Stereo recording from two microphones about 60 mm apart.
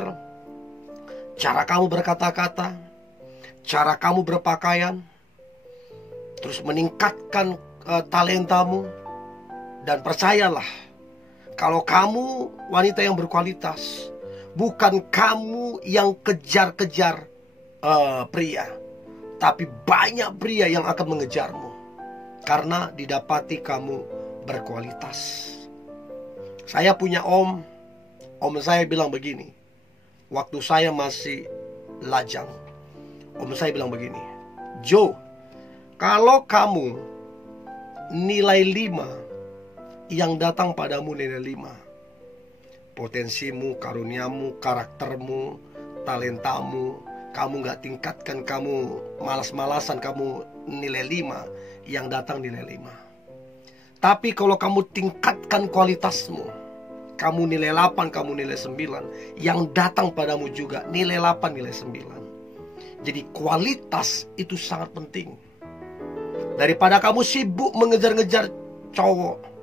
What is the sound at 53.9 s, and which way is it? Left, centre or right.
Speech, centre.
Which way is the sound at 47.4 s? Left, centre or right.
Centre.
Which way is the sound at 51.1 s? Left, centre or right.
Centre.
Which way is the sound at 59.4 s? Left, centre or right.
Left.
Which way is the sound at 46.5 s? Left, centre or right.
Centre.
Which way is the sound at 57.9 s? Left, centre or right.
Centre.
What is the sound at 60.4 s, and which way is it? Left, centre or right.
Speech, centre.